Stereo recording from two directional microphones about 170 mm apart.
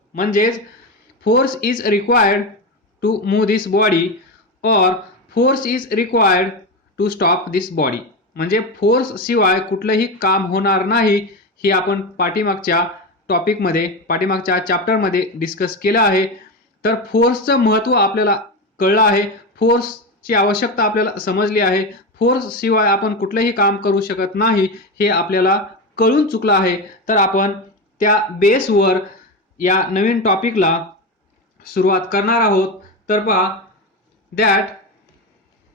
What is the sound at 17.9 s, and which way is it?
Speech, 65° left (ahead or behind).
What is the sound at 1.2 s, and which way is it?
Speech, 80° left.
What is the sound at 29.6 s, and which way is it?
Speech, 45° left (ahead or behind).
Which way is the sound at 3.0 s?
70° left (ahead or behind).